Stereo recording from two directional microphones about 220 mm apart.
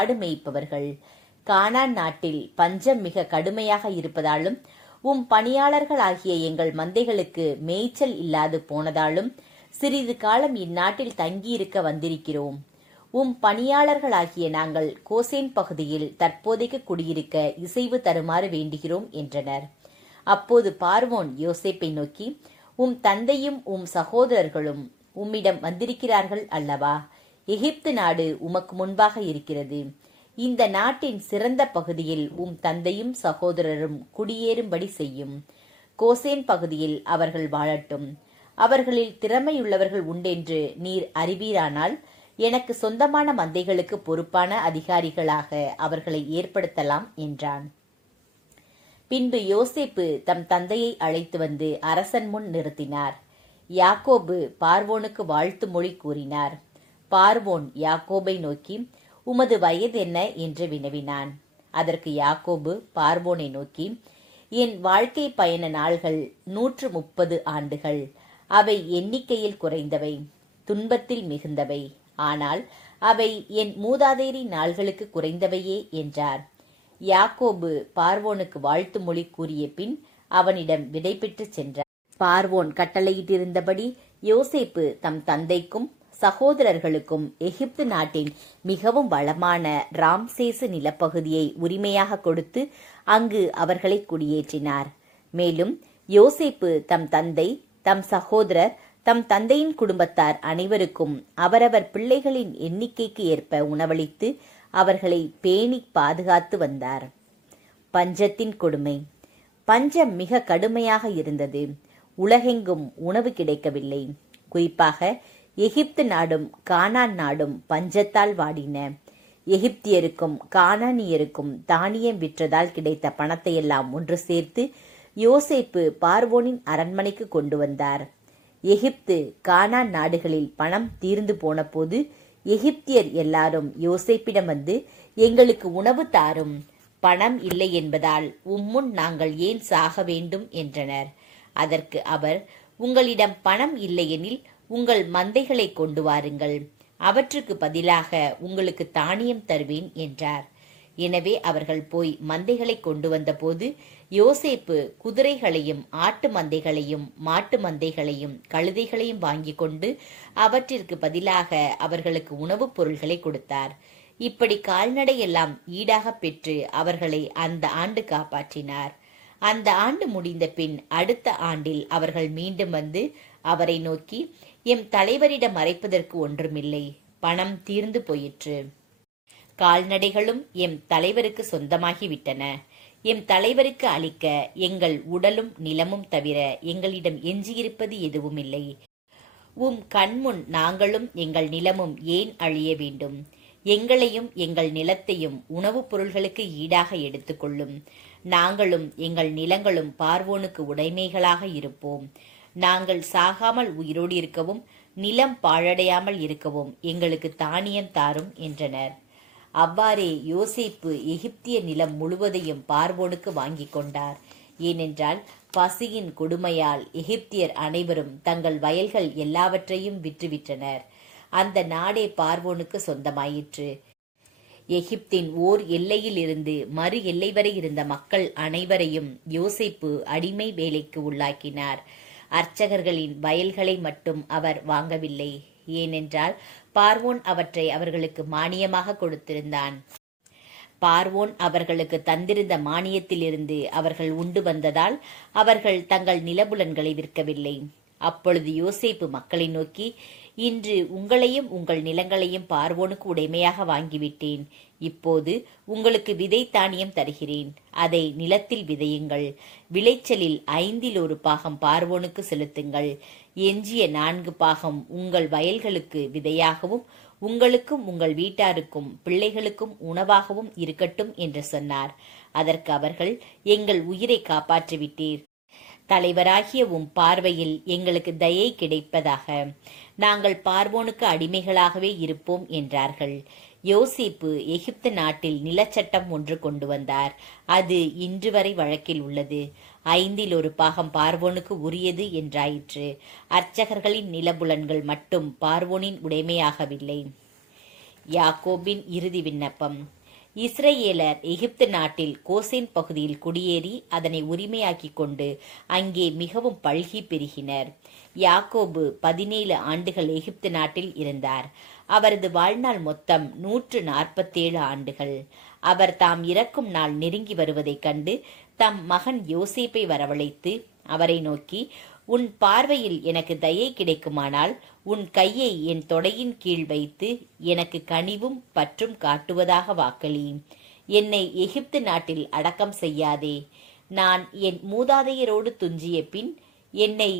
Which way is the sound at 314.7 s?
35° right (ahead or behind).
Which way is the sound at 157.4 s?
35° right (ahead or behind).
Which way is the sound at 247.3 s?
35° right (ahead or behind).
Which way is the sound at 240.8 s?
35° right (ahead or behind).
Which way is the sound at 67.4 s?
25° right (ahead or behind).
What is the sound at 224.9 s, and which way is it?
A woman's voice, 35° right (ahead or behind).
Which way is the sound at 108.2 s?
5° right (ahead or behind).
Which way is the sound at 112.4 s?
15° right (ahead or behind).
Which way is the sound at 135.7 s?
35° right (ahead or behind).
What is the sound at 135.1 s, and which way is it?
Speech, 15° right (ahead or behind).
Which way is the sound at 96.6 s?
10° right (ahead or behind).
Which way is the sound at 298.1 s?
35° right (ahead or behind).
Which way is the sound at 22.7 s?
20° right (ahead or behind).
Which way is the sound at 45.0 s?
20° right (ahead or behind).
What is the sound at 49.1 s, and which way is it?
A woman's voice, 20° right (ahead or behind).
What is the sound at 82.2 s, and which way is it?
Speech, 10° right (ahead or behind).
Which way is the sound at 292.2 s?
35° right (ahead or behind).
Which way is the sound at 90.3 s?
10° right (ahead or behind).